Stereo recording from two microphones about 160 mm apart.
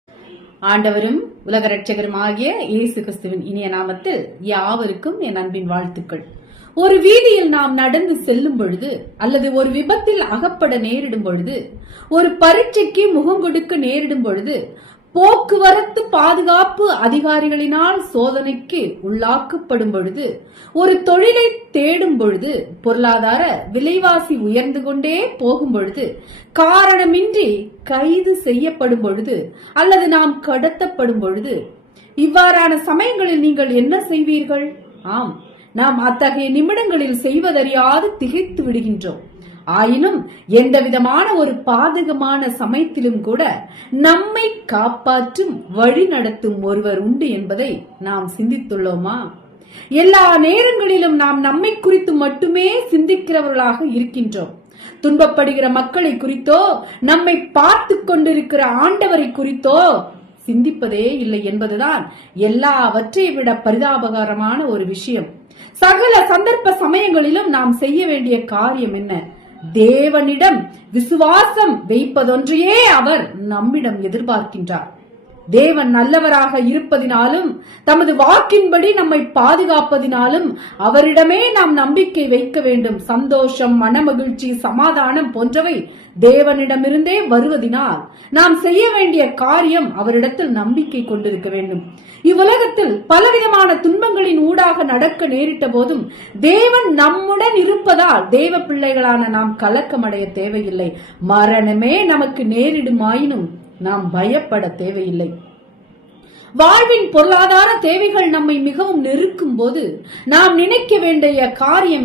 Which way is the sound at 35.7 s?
30° right (ahead or behind).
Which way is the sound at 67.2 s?
30° right (ahead or behind).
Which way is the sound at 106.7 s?
30° right (ahead or behind).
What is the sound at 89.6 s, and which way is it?
A woman's voice, 25° right (ahead or behind).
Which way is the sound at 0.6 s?
30° right (ahead or behind).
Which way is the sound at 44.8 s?
25° right (ahead or behind).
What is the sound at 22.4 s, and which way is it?
A woman's voice, 30° right (ahead or behind).